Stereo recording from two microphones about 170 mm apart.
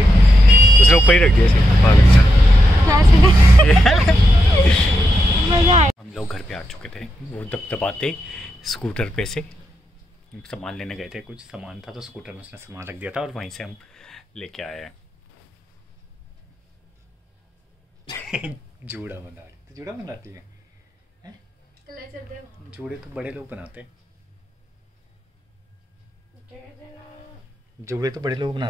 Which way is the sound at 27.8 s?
20° right (ahead or behind).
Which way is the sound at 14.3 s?
5° left (ahead or behind).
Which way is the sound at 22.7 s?
5° right (ahead or behind).